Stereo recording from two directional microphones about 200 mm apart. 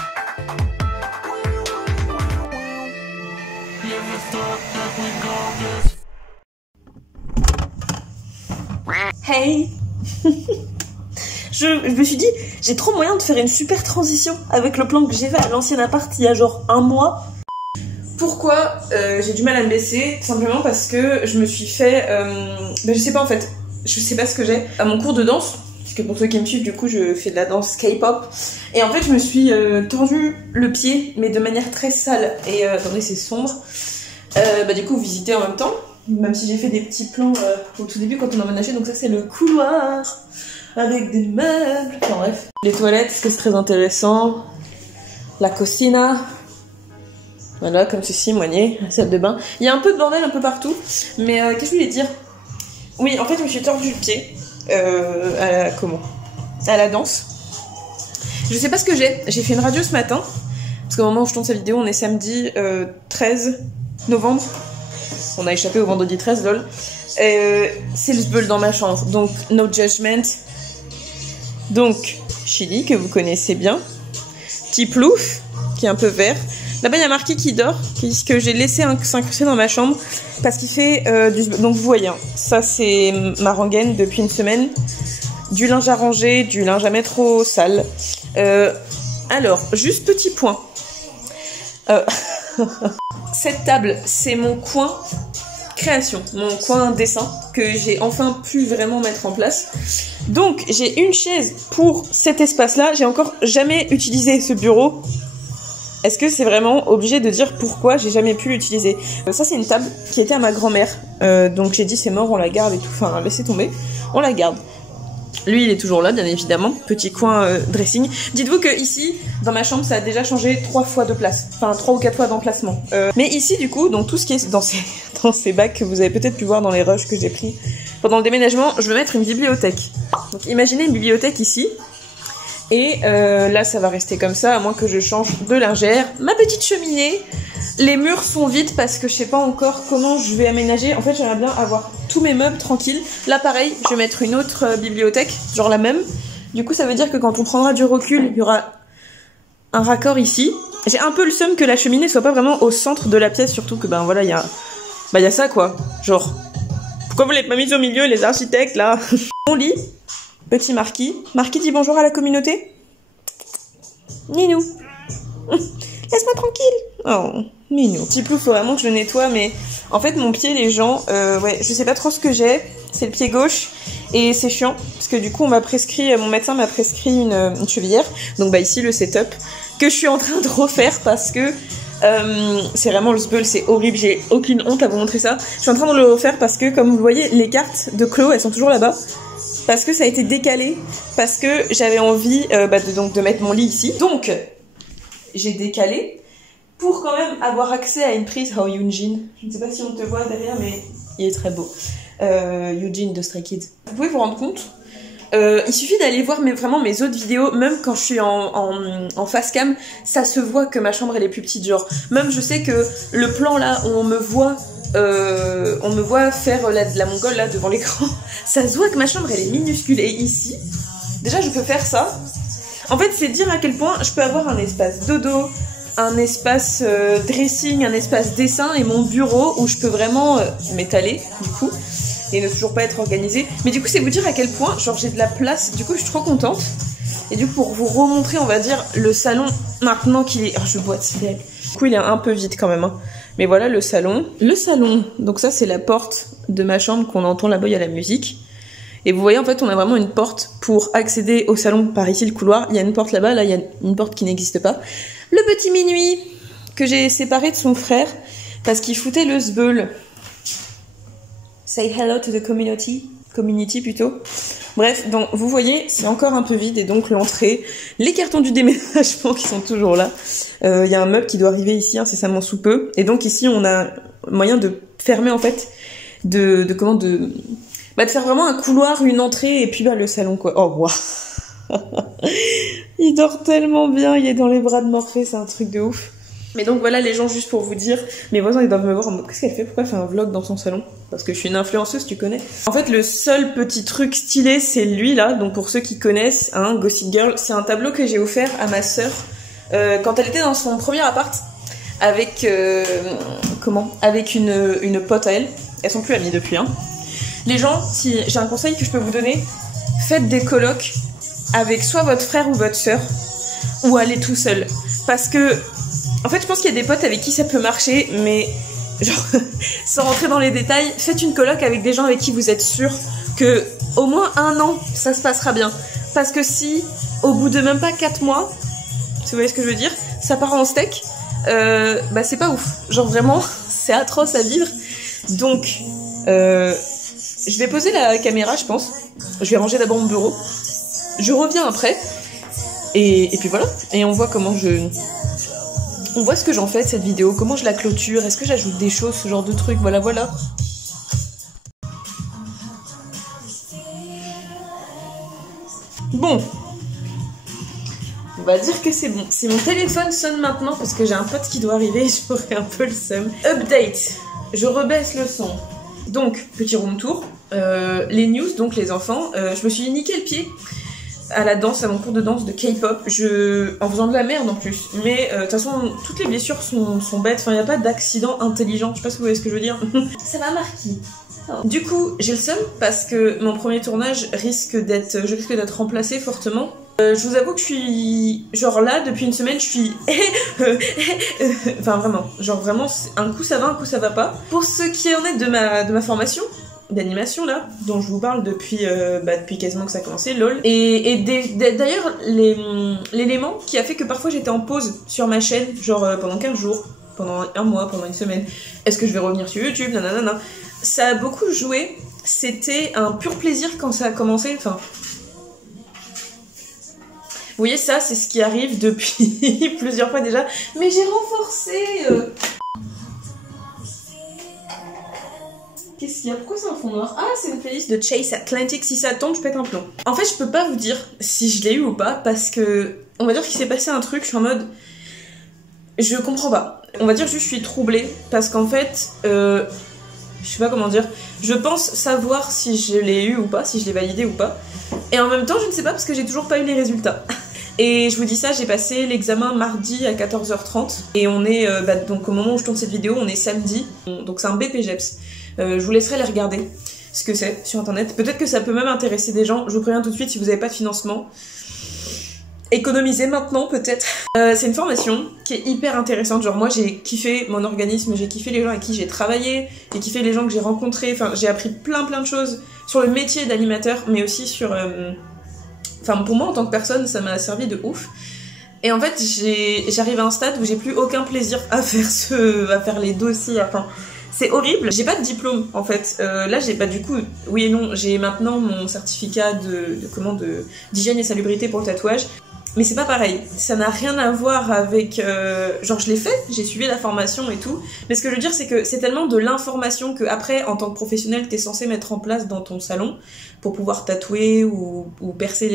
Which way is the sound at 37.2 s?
20° right (ahead or behind).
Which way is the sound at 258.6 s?
Centre (ahead or behind).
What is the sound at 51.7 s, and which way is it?
A woman's voice, centre (ahead or behind).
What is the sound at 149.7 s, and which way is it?
Speech, 5° left (ahead or behind).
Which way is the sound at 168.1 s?
20° left (ahead or behind).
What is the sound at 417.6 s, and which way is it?
Speech, 5° left (ahead or behind).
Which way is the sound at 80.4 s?
15° left (ahead or behind).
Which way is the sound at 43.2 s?
10° right (ahead or behind).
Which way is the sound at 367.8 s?
5° left (ahead or behind).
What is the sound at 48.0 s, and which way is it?
A woman's voice, centre (ahead or behind).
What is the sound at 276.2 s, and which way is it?
Speech, 10° left (ahead or behind).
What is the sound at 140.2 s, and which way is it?
Speech, 30° left (ahead or behind).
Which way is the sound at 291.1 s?
10° right (ahead or behind).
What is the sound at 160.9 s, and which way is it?
Speech, centre (ahead or behind).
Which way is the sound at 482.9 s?
Centre (ahead or behind).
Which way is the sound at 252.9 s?
Centre (ahead or behind).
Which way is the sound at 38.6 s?
10° right (ahead or behind).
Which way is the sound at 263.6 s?
5° left (ahead or behind).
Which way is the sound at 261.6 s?
10° right (ahead or behind).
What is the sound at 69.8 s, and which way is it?
Speech, 50° right (ahead or behind).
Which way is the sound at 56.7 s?
5° right (ahead or behind).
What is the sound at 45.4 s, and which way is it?
A woman's voice, 20° left (ahead or behind).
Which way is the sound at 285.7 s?
Centre (ahead or behind).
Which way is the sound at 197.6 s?
10° left (ahead or behind).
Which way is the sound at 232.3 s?
10° right (ahead or behind).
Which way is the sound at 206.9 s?
Centre (ahead or behind).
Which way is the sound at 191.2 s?
Centre (ahead or behind).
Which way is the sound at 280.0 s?
15° left (ahead or behind).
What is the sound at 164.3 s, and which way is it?
A woman's voice, 10° left (ahead or behind).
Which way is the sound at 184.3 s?
5° left (ahead or behind).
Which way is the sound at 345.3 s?
10° right (ahead or behind).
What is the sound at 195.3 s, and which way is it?
Speech, 10° left (ahead or behind).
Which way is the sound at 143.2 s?
5° right (ahead or behind).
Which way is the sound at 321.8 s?
5° right (ahead or behind).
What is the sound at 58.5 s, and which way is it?
A woman's voice, centre (ahead or behind).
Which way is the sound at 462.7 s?
Centre (ahead or behind).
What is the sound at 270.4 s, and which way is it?
Speech, 20° left (ahead or behind).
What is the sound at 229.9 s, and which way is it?
Speech, centre (ahead or behind).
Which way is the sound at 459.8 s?
Centre (ahead or behind).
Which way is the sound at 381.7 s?
5° left (ahead or behind).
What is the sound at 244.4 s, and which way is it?
A woman's voice, 30° right (ahead or behind).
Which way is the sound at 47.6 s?
20° left (ahead or behind).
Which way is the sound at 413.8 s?
5° left (ahead or behind).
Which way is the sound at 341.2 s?
5° left (ahead or behind).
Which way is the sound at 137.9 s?
10° right (ahead or behind).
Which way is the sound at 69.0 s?
20° right (ahead or behind).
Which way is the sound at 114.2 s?
Centre (ahead or behind).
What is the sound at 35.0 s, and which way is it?
Speech, centre (ahead or behind).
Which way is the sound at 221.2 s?
Centre (ahead or behind).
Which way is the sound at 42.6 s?
20° right (ahead or behind).